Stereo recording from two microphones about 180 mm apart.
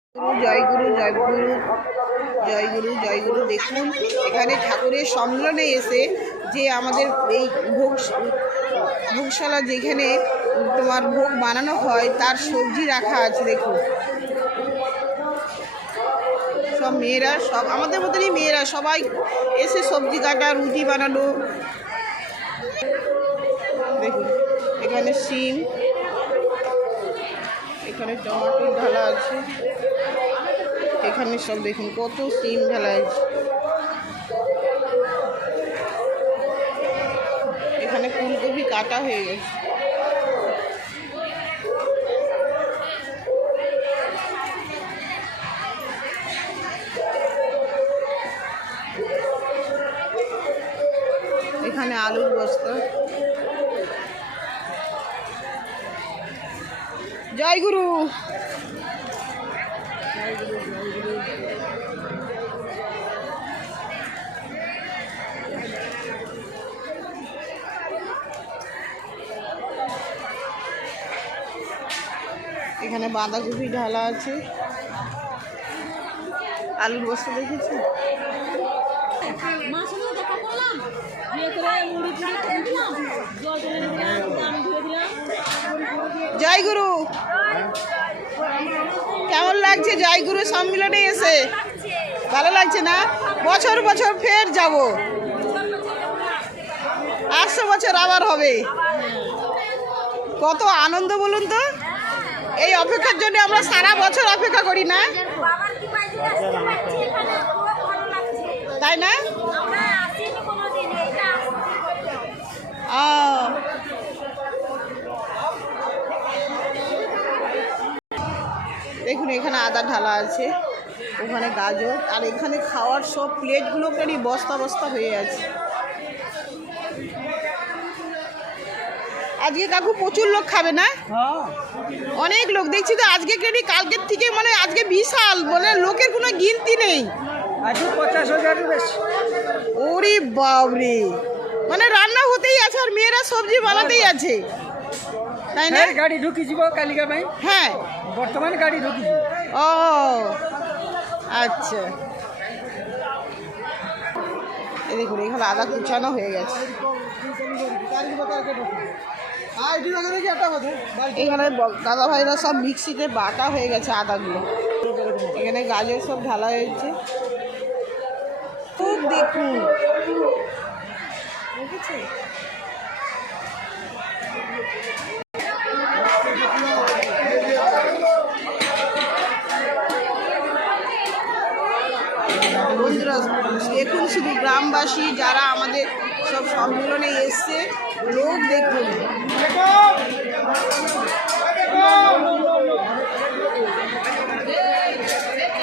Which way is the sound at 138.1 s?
5° left (ahead or behind).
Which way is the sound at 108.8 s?
5° right (ahead or behind).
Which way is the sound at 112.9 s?
5° right (ahead or behind).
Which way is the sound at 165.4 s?
5° right (ahead or behind).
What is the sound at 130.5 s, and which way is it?
A woman's voice, centre (ahead or behind).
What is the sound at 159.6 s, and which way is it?
A woman's voice, 20° right (ahead or behind).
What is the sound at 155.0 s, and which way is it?
Speech, 5° right (ahead or behind).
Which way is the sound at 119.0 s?
Centre (ahead or behind).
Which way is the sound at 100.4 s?
Centre (ahead or behind).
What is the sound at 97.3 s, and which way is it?
A woman's voice, centre (ahead or behind).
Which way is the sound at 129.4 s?
10° right (ahead or behind).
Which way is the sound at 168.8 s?
5° right (ahead or behind).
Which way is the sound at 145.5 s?
Centre (ahead or behind).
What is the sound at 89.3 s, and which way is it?
A woman's voice, centre (ahead or behind).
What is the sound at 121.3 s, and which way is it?
A woman's voice, 10° right (ahead or behind).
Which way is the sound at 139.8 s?
Centre (ahead or behind).